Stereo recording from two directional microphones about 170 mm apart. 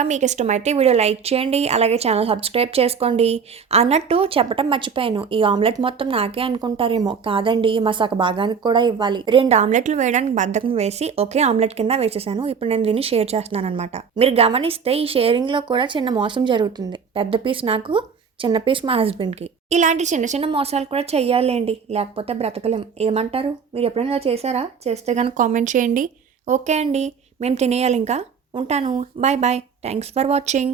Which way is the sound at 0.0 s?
45° right (ahead or behind).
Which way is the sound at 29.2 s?
40° right (ahead or behind).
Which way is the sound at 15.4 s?
25° right (ahead or behind).